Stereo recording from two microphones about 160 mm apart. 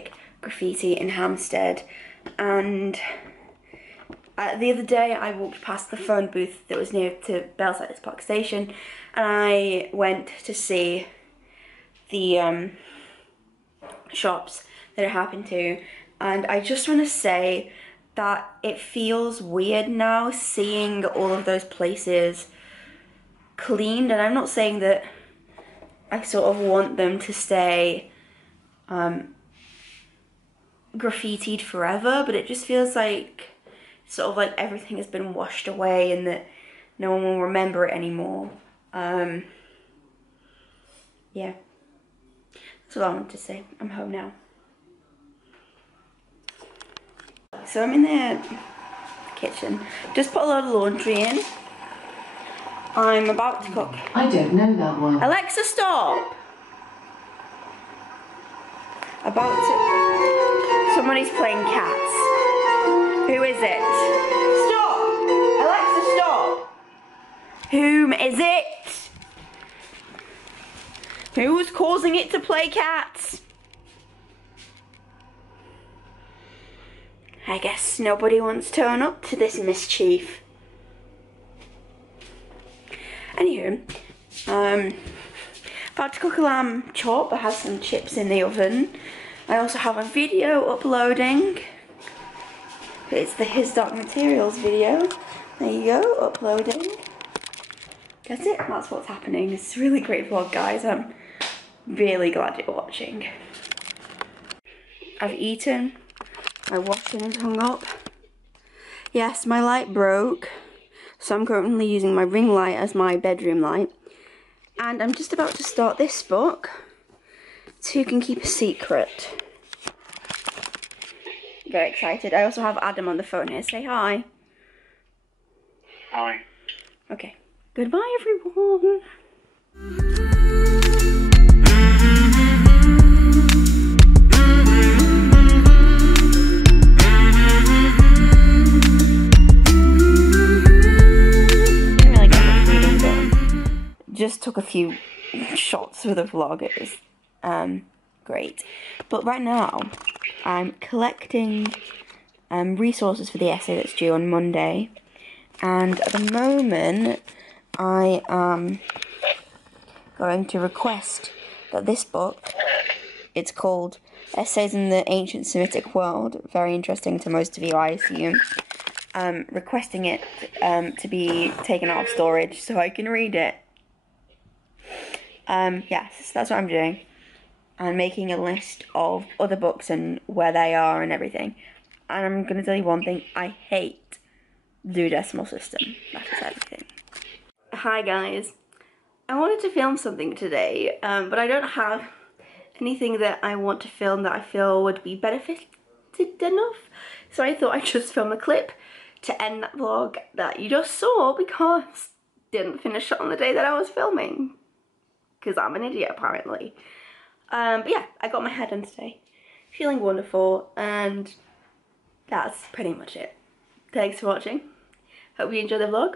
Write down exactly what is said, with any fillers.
graffiti in Hampstead, and uh, the other day I walked past the phone booth that was near to Belsize Park Station, and I went to see the um, shops that it happened to, and I just want to say that it feels weird now seeing all of those places cleaned, and I'm not saying that I sort of want them to stay um, graffitied forever, but it just feels like sort of like everything has been washed away and that no one will remember it anymore. Um, yeah, that's what I wanted to say. I'm home now. So I'm in the kitchen, just put a lot of laundry in. I'm about to cook. I don't know that one. Alexa, stop! About to... Somebody's playing cats. Who is it? Stop! Alexa, stop! Whom is it? Who's causing it to play cats? I guess nobody wants to turn up to this mischief. Anywho, um, about to cook a lamb chop. I have some chips in the oven. I also have a video uploading. It's the His Dark Materials video. There you go, uploading. That's it, that's what's happening. It's a really great vlog, guys. I'm really glad you're watching. I've eaten. My washing is hung up. Yes, my light broke, so I'm currently using my ring light as my bedroom light. And I'm just about to start this book, So You Can Keep a Secret. Very excited. I also have Adam on the phone here. Say hi. Hi. Okay. Goodbye, everyone. Just took a few shots for the vlog. It was um, great. But right now, I'm collecting um, resources for the essay that's due on Monday. And at the moment, I am going to request that this book, it's called Essays in the Ancient Semitic World, very interesting to most of you, I assume. Um, requesting it um, to be taken out of storage so I can read it. Um, yes, that's what I'm doing. I'm making a list of other books and where they are and everything. And I'm going to tell you one thing, I hate the decimal system. That is everything. Hi guys. I wanted to film something today, um, but I don't have anything that I want to film that I feel would be benefited enough. So I thought I'd just film a clip to end that vlog that you just saw because I didn't finish it on the day that I was filming. Because I'm an idiot, apparently. Um, but yeah, I got my hair done today. Feeling wonderful, and that's pretty much it. Thanks for watching. Hope you enjoyed the vlog.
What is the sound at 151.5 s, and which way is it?
Speech, 15° left (ahead or behind).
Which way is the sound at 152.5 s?
Centre (ahead or behind).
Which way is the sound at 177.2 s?
Centre (ahead or behind).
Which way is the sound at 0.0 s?
Centre (ahead or behind).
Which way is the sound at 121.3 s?
15° right (ahead or behind).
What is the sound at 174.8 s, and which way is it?
Speech, centre (ahead or behind).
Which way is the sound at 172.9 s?
Centre (ahead or behind).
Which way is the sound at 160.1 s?
Centre (ahead or behind).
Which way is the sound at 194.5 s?
Centre (ahead or behind).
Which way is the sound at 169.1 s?
Centre (ahead or behind).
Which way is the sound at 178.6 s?
Centre (ahead or behind).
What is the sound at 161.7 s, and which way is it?
Speech, centre (ahead or behind).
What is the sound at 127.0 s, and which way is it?
Speech, centre (ahead or behind).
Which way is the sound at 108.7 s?
Centre (ahead or behind).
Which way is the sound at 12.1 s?
Centre (ahead or behind).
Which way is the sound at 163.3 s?
Centre (ahead or behind).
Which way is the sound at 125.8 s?
10° right (ahead or behind).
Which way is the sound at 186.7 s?
Centre (ahead or behind).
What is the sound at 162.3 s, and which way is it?
Speech, 20° left (ahead or behind).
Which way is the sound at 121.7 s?
5° left (ahead or behind).